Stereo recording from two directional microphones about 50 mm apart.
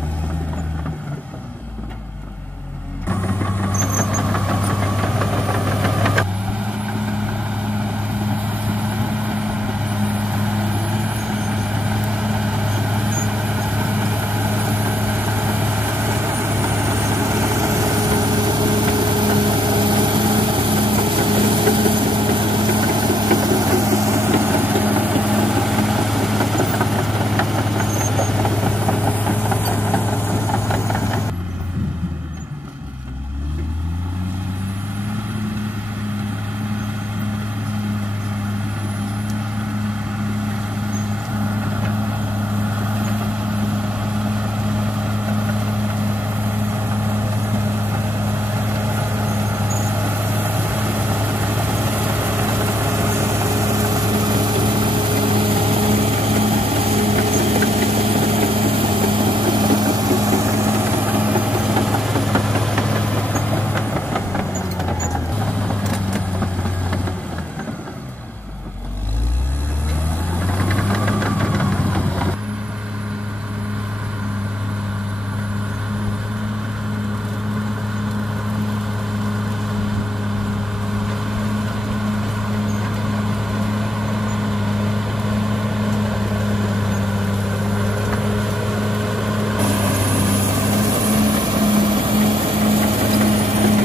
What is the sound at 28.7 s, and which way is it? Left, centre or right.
Vehicle, left.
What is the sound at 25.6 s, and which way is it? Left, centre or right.
Vehicle, centre.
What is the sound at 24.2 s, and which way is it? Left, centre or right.
Vehicle, right.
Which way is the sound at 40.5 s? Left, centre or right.
Right.